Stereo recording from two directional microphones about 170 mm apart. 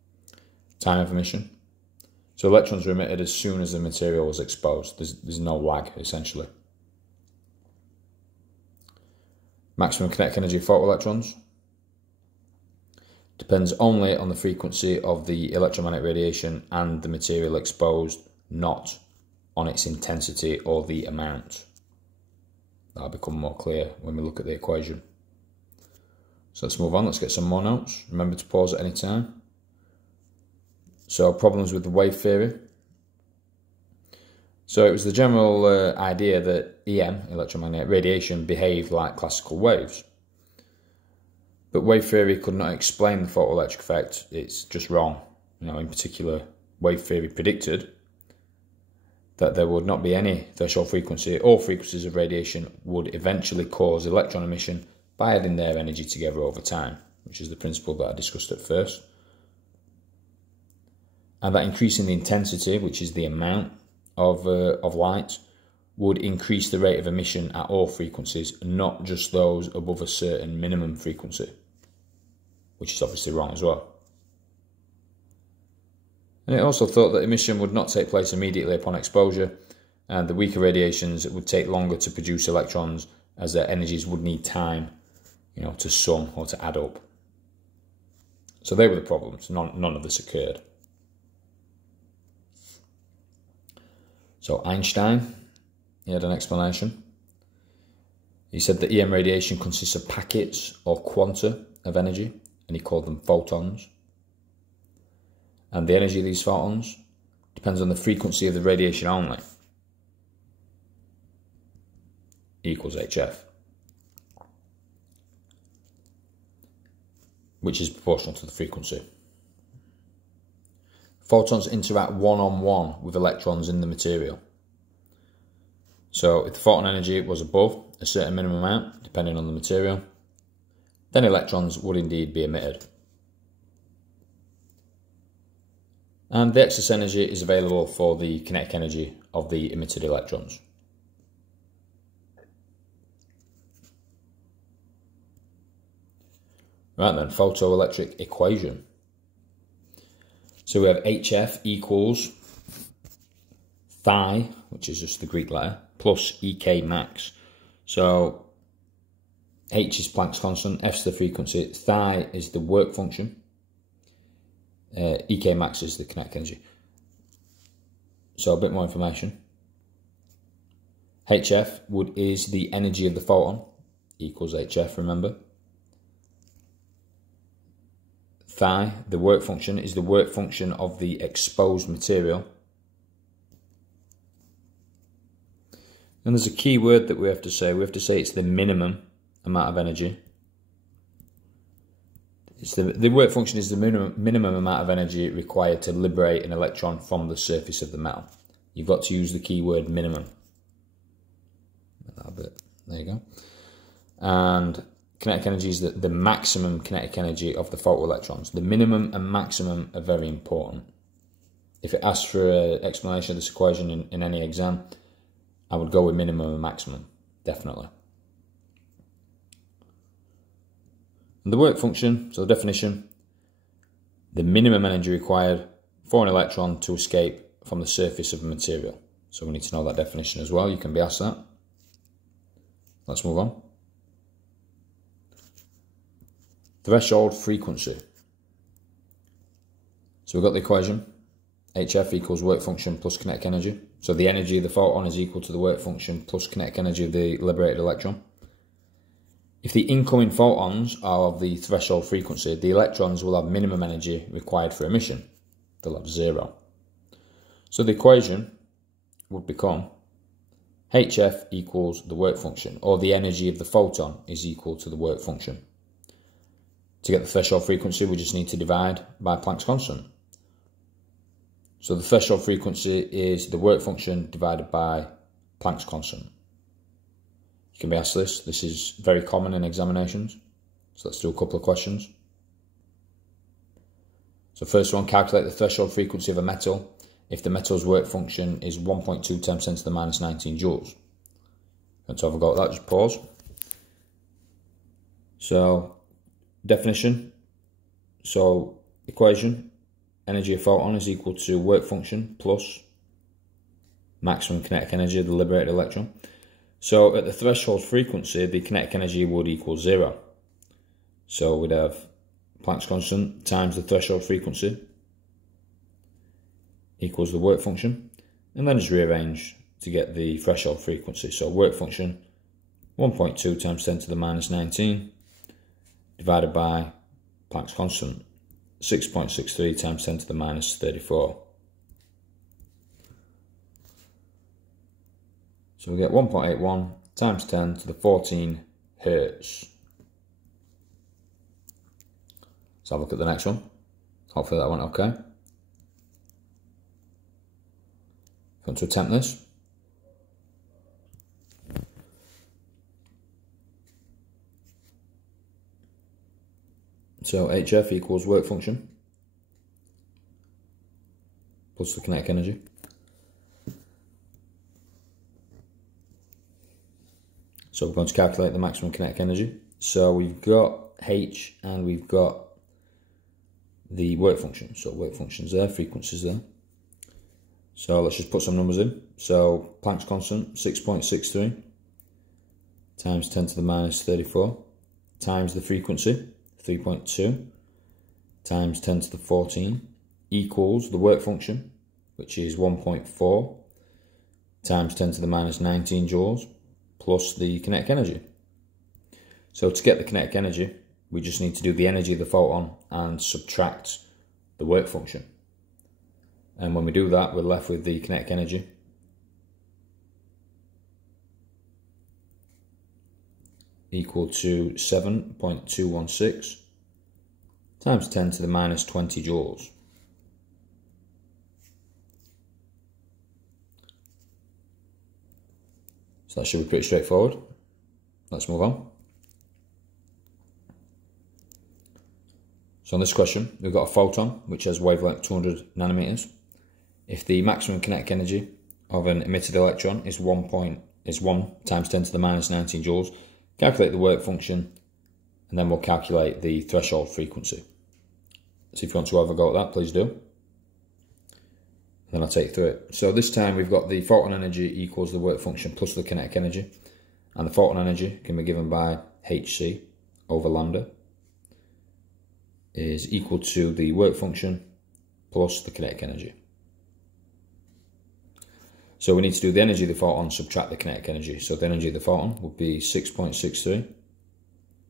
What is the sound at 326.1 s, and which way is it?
Speech, 40° left (ahead or behind).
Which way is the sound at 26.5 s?
30° left (ahead or behind).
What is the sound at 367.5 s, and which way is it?
Speech, 45° left (ahead or behind).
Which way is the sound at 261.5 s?
30° left (ahead or behind).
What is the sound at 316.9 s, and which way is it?
Speech, 45° left (ahead or behind).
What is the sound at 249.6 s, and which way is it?
Speech, 35° left (ahead or behind).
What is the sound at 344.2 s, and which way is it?
Speech, 35° left (ahead or behind).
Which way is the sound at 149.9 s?
35° left (ahead or behind).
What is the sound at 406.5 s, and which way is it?
Speech, 45° left (ahead or behind).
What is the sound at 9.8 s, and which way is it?
Speech, 35° left (ahead or behind).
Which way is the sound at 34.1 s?
35° left (ahead or behind).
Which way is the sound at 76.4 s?
30° left (ahead or behind).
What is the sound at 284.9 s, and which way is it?
Speech, 35° left (ahead or behind).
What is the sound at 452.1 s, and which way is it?
Speech, 45° left (ahead or behind).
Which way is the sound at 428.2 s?
40° left (ahead or behind).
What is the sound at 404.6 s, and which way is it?
Speech, 45° left (ahead or behind).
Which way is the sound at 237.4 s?
30° left (ahead or behind).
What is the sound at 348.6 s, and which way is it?
Speech, 35° left (ahead or behind).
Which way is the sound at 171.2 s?
35° left (ahead or behind).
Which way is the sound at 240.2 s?
35° left (ahead or behind).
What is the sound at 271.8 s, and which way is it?
Speech, 30° left (ahead or behind).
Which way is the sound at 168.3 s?
35° left (ahead or behind).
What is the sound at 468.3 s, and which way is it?
Speech, 40° left (ahead or behind).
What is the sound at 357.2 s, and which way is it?
Speech, 50° left (ahead or behind).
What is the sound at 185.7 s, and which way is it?
Speech, 30° left (ahead or behind).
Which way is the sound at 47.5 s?
30° left (ahead or behind).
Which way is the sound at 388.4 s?
45° left (ahead or behind).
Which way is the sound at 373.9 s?
50° left (ahead or behind).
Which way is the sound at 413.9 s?
50° left (ahead or behind).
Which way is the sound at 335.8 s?
35° left (ahead or behind).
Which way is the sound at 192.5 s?
35° left (ahead or behind).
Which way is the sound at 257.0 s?
35° left (ahead or behind).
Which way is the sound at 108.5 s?
45° left (ahead or behind).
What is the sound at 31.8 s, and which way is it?
Speech, 30° left (ahead or behind).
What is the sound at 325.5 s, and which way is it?
Chopping, 40° left (ahead or behind).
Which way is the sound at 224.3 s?
30° left (ahead or behind).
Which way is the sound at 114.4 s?
25° left (ahead or behind).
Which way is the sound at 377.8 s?
50° left (ahead or behind).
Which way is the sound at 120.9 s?
35° left (ahead or behind).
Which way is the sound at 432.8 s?
40° left (ahead or behind).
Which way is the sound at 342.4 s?
35° left (ahead or behind).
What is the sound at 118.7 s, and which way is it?
Speech, 30° left (ahead or behind).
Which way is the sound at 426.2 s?
40° left (ahead or behind).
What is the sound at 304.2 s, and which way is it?
Speech, 40° left (ahead or behind).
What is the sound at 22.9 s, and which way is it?
Speech, 30° left (ahead or behind).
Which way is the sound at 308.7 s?
45° left (ahead or behind).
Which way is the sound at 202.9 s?
30° left (ahead or behind).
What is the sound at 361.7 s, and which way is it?
Speech, 45° left (ahead or behind).